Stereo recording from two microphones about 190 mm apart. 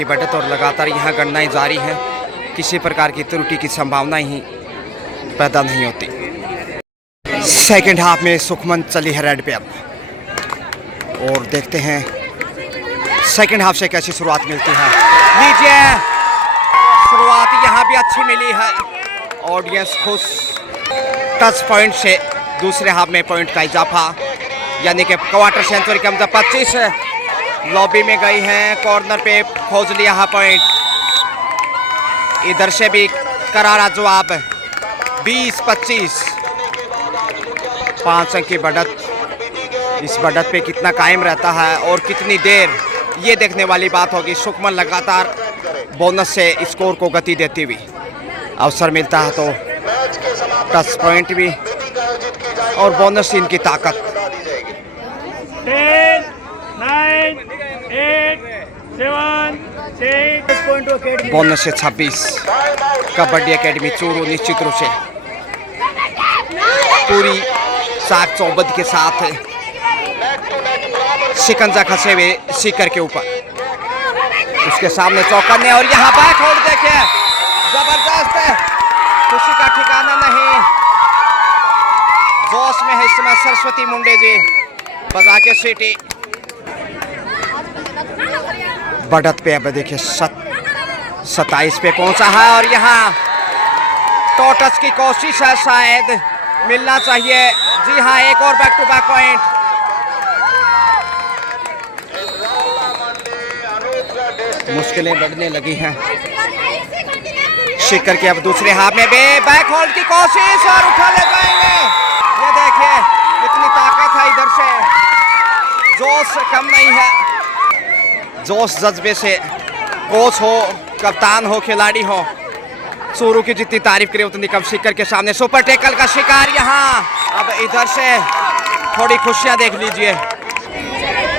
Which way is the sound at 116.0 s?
20° right (ahead or behind).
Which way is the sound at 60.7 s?
50° left (ahead or behind).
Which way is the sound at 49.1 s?
15° right (ahead or behind).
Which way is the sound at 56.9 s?
35° left (ahead or behind).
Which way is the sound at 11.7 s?
Centre (ahead or behind).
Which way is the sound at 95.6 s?
5° left (ahead or behind).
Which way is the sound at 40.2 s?
Centre (ahead or behind).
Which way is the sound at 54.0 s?
40° left (ahead or behind).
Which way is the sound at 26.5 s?
15° left (ahead or behind).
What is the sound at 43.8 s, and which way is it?
A man's voice, 5° right (ahead or behind).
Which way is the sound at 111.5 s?
25° right (ahead or behind).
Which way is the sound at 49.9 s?
45° left (ahead or behind).